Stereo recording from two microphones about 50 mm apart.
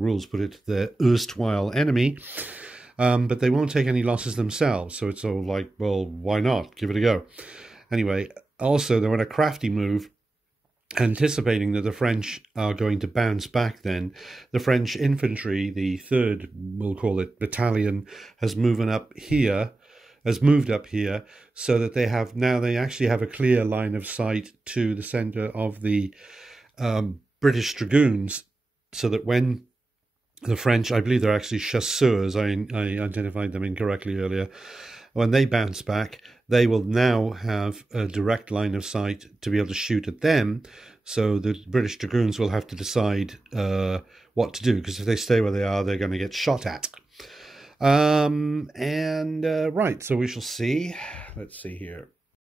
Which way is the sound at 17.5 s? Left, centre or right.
Right.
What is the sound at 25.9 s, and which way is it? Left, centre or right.
Speech, centre.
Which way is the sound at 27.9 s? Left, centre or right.
Right.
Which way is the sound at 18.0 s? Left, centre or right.
Centre.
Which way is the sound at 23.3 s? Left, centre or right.
Right.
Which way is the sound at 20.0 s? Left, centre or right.
Centre.